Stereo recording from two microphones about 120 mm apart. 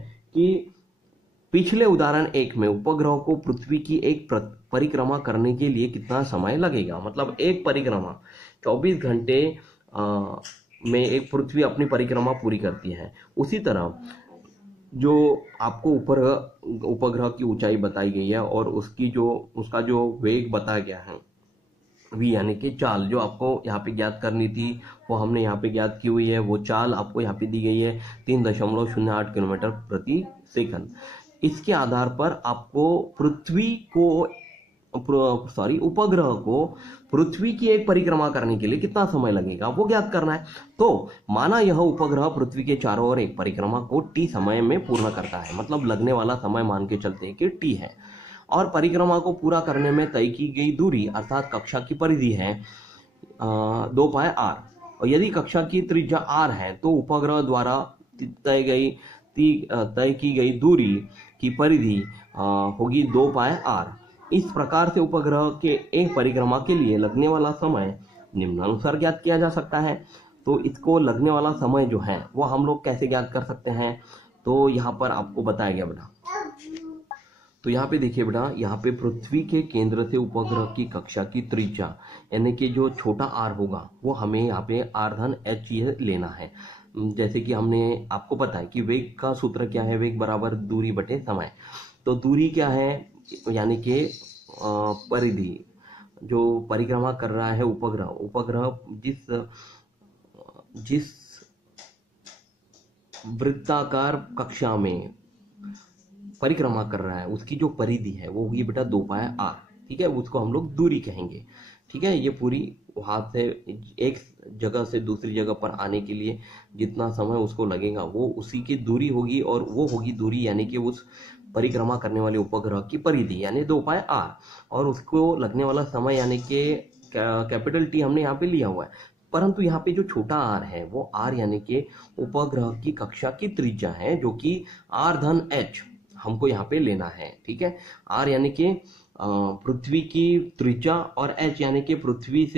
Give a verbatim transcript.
कि पिछले उदाहरण एक में उपग्रह को पृथ्वी की एक परिक्रमा करने के लिए कितना समय लगेगा। मतलब एक परिक्रमा चौबीस घंटे में एक पृथ्वी अपनी परिक्रमा पूरी करती है। उसी तरह जो आपको ऊपर उपग्रह की ऊंचाई बताई गई है और उसकी जो उसका जो वेग बताया गया है वी यानी कि चाल जो आपको यहाँ पे ज्ञात करनी थी वो हमने यहाँ पे ज्ञात की हुई है। वो चाल आपको यहाँ पे दी गई है तीन दशमलव शून्य आठ किलोमीटर प्रति सेकंड। इसके आधार पर आपको पृथ्वी को सॉरी उपग्रह को पृथ्वी की एक परिक्रमा करने के लिए कितना समय लगेगा वो ज्ञात करना है। तो माना यह उपग्रह पृथ्वी के चारों ओर एक परिक्रमा को टी समय में पूर्ण करता है। मतलब लगने वाला समय मान के चलते हैं कि टी है और परिक्रमा को पूरा करने में तय की गई दूरी अर्थात कक्षा की परिधि है दो पाए आर। और यदि कक्षा की त्रिज्या आर है तो उपग्रह द्वारा तय गई तय की गई दूरी की परिधि होगी दो पाए आर। इस प्रकार से उपग्रह के एक परिक्रमा के लिए लगने वाला समय निम्नानुसार ज्ञात किया जा सकता है। तो इसको लगने वाला समय जो है वो हम लोग कैसे ज्ञात कर सकते हैं, तो यहाँ पर आपको बताया गया बेटा। तो यहाँ पे देखिए बेटा, यहाँ पे पृथ्वी के केंद्र से उपग्रह की कक्षा की त्रिज्या यानी कि जो छोटा आर होगा वो हमें यहाँ पे आर धन एच ये लेना है। जैसे कि हमने आपको पता है कि वेग का सूत्र क्या है, वेग बराबर दूरी बटे समय। तो दूरी क्या है यानी कि परिधि जो परिक्रमा कर रहा है उपग्रह उपग्रह जिस जिस वृत्ताकार कक्षा में परिक्रमा कर रहा है उसकी जो परिधि है वो होगी बेटा दो पाए आर। ठीक है, उसको हम लोग दूरी कहेंगे। ठीक है, ये पूरी हाथ से एक जगह से दूसरी जगह पर आने के लिए जितना समय उसको लगेगा वो उसी की दूरी होगी और वो होगी दूरी यानी कि उस परिक्रमा करने वाले उपग्रह की परिधि यानी दो पाए आर। और उसको लगने वाला समय यानी कि कैपिटल टी हमने यहाँ पे लिया हुआ है, परंतु यहाँ पे जो छोटा आर है वो आर यानी कि उपग्रह की कक्षा की त्रिज्या है जो कि आर धन एच हमको यहाँ पे लेना है। ठीक है, आर यानी कि पृथ्वी की त्रिज्या और एच यानी कि पृथ्वी से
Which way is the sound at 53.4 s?
30° right (ahead or behind).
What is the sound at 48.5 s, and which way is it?
Speech, 30° right (ahead or behind).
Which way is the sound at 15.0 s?
30° right (ahead or behind).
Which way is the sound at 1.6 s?
30° right (ahead or behind).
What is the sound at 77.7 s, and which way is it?
Speech, 30° right (ahead or behind).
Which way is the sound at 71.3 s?
25° right (ahead or behind).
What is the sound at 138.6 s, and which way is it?
Speech, 45° right (ahead or behind).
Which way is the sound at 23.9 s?
20° right (ahead or behind).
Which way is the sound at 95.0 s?
35° right (ahead or behind).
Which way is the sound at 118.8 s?
40° right (ahead or behind).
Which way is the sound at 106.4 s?
35° right (ahead or behind).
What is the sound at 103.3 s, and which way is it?
Speech, 40° right (ahead or behind).